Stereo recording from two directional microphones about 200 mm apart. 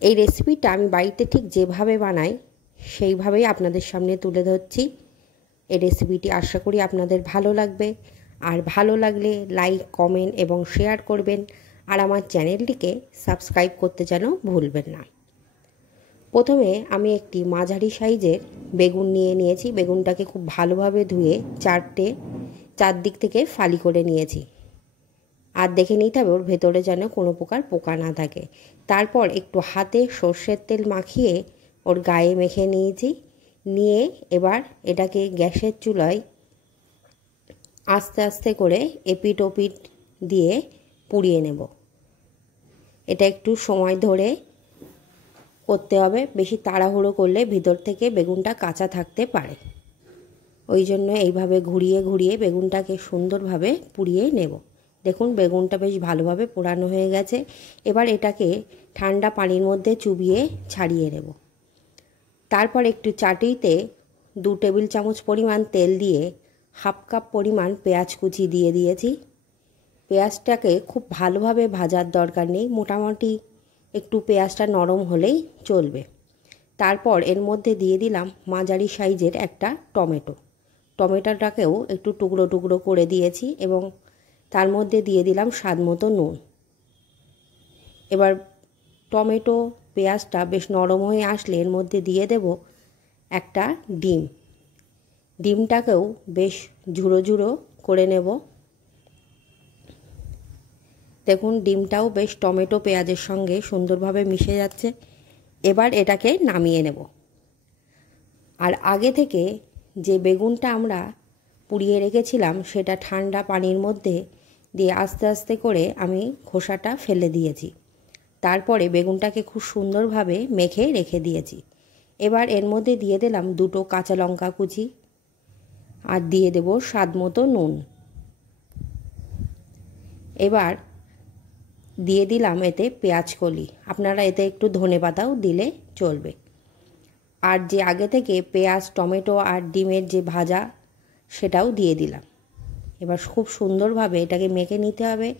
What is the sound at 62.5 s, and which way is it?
A woman's voice, 40° left (ahead or behind).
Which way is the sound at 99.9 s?
35° left (ahead or behind).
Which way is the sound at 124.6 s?
40° left (ahead or behind).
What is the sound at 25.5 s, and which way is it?
A woman's voice, 40° left (ahead or behind).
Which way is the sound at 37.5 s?
40° left (ahead or behind).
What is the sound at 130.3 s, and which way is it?
A woman's voice, 40° left (ahead or behind).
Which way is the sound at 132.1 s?
40° left (ahead or behind).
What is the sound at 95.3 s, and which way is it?
Speech, 40° left (ahead or behind).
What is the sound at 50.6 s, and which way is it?
Speech, 35° left (ahead or behind).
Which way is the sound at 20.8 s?
40° left (ahead or behind).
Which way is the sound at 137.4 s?
40° left (ahead or behind).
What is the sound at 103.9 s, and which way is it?
A woman's voice, 40° left (ahead or behind).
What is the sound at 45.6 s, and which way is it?
Speech, 35° left (ahead or behind).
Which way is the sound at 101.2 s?
40° left (ahead or behind).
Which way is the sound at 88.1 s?
40° left (ahead or behind).